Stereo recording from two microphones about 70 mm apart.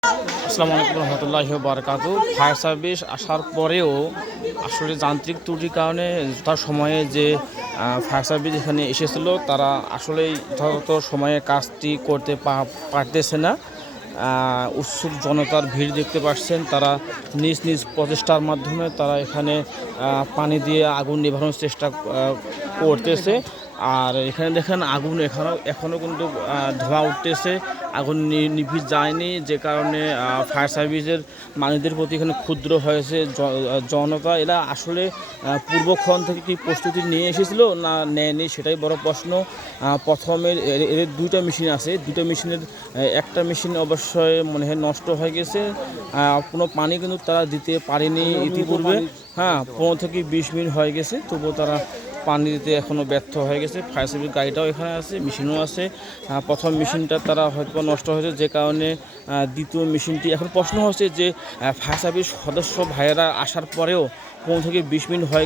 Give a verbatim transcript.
আসসালামু আলাইকুম রহমতুল্লাহি ওয়া বারাকাতুহু। ফায়ার সার্ভিস আসার পরেও আসলে যান্ত্রিক ত্রুটির কারণে যথা সময়ে যে ফায়ার সার্ভিস এখানে এসেছিল তারা আসলেই যথাযথ সময়ে কাজটি করতে পারতেছে না। উৎসুক জনতার ভিড় দেখতে পাচ্ছেন, তারা নিজ নিজ প্রচেষ্টার মাধ্যমে তারা এখানে পানি দিয়ে আগুন নিভানোর চেষ্টা করতেছে। আর এখানে দেখেন আগুন এখানেও এখনও কিন্তু ধোঁয়া উঠতেছে, আগুন নিভে যায়নি, যে কারণে ফায়ার সার্ভিসের মানুষদের প্রতি এখানে ক্ষুদ্র হয়েছে জনতা। এরা আসলে পূর্বক্ষণ থেকে কি প্রস্তুতি নিয়ে এসেছিল না নেয়নি সেটাই বড় প্রশ্ন। প্রথমে এর দুইটা মেশিন আছে, দুটো মেশিনের একটা মেশিন অবশ্যই মনে হয় নষ্ট হয়ে গেছে, কোনো পানি কিন্তু তারা দিতে পারেনি ইতিপূর্বে। হ্যাঁ, পনেরো থেকে বিশ মিনিট হয়ে গেছে, তবুও তারা পানি দিতে এখনও ব্যর্থ হয়ে গেছে। ফায়ার সার্ভিস গাড়িটাও এখানে আছে, মেশিনও আছে। প্রথম মেশিনটা তারা হয়তো নষ্ট হয়েছে, যে কারণে দ্বিতীয় মেশিনটি এখন প্রশ্ন হচ্ছে যে ফায়ার সার্ভিস সদস্য ভাইয়েরা আসার পরেও পনেরো থেকে বিশ মিনিট হয়ে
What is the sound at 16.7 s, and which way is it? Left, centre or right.
Speech, centre.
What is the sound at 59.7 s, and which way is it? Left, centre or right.
Speech, left.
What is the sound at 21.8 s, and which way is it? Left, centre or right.
A man's voice, left.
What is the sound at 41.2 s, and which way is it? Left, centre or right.
Speech, left.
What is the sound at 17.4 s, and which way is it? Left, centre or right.
Speech, left.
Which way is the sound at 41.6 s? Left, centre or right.
Left.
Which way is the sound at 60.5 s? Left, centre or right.
Centre.